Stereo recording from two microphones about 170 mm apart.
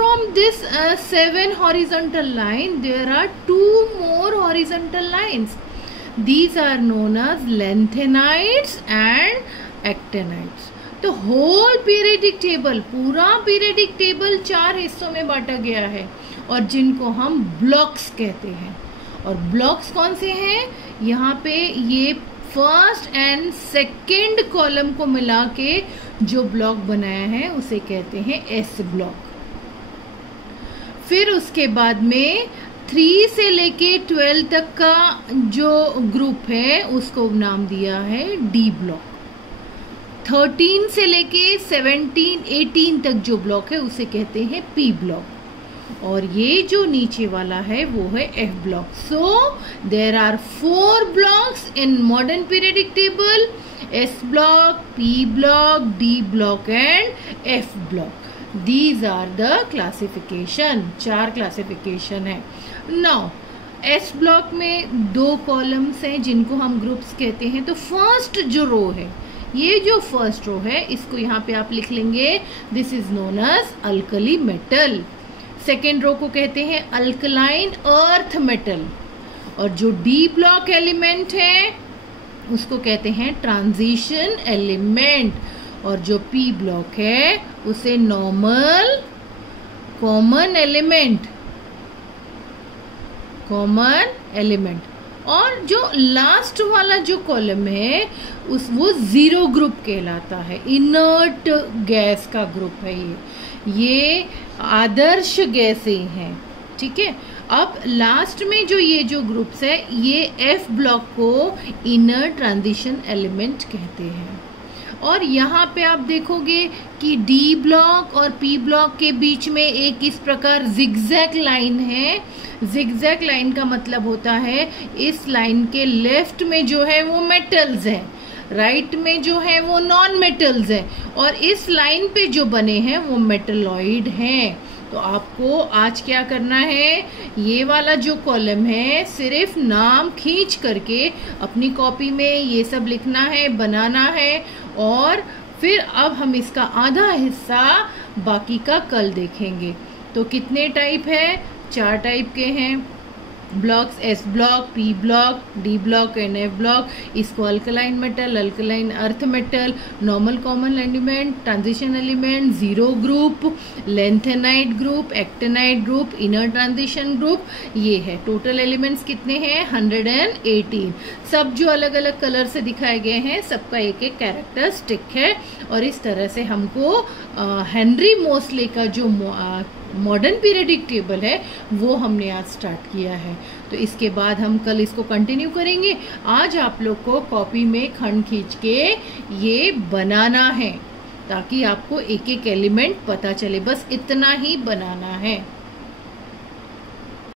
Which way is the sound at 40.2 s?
55° right (ahead or behind).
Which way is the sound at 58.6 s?
45° right (ahead or behind).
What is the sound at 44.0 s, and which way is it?
A woman's voice, 45° right (ahead or behind).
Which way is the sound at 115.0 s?
55° right (ahead or behind).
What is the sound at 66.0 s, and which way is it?
A woman's voice, 50° right (ahead or behind).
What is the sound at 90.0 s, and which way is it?
A woman's voice, 55° right (ahead or behind).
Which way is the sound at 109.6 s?
55° right (ahead or behind).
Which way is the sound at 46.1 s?
50° right (ahead or behind).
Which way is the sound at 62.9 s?
55° right (ahead or behind).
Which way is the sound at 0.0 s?
55° right (ahead or behind).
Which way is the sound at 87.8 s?
55° right (ahead or behind).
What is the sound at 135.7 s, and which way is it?
A woman's voice, 55° right (ahead or behind).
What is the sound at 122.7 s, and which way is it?
A woman's voice, 55° right (ahead or behind).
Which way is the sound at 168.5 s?
50° right (ahead or behind).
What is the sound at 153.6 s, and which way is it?
Speech, 55° right (ahead or behind).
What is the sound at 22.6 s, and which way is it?
A woman's voice, 55° right (ahead or behind).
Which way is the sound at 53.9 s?
55° right (ahead or behind).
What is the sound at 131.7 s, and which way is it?
A woman's voice, 50° right (ahead or behind).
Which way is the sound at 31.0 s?
55° right (ahead or behind).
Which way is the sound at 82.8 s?
50° right (ahead or behind).